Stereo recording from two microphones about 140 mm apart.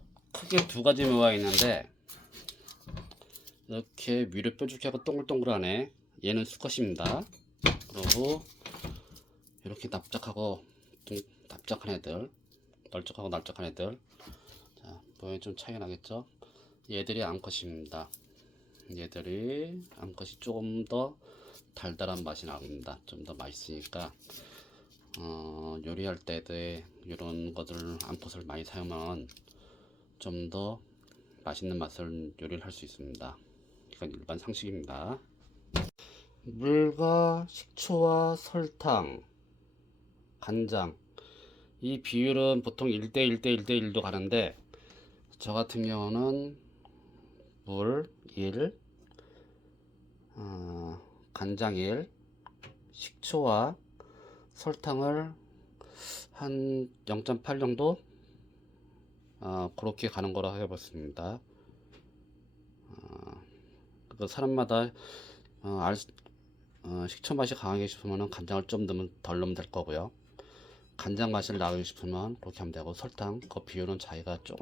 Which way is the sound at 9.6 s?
5° left (ahead or behind).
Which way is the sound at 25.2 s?
5° left (ahead or behind).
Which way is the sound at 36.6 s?
15° left (ahead or behind).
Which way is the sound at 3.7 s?
5° left (ahead or behind).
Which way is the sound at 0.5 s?
10° left (ahead or behind).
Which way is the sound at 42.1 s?
Centre (ahead or behind).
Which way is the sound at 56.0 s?
Centre (ahead or behind).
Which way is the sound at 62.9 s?
5° right (ahead or behind).